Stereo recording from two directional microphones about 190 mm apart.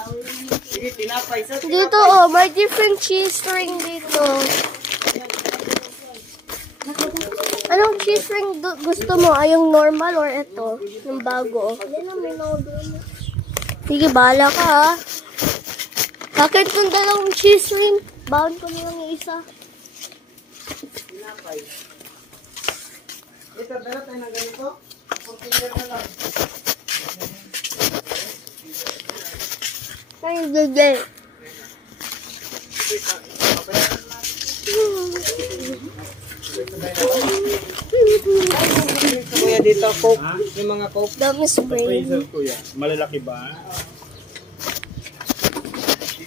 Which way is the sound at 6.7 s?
20° left (ahead or behind).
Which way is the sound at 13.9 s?
10° right (ahead or behind).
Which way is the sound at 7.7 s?
10° right (ahead or behind).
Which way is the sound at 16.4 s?
30° right (ahead or behind).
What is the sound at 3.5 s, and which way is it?
Speech, 5° left (ahead or behind).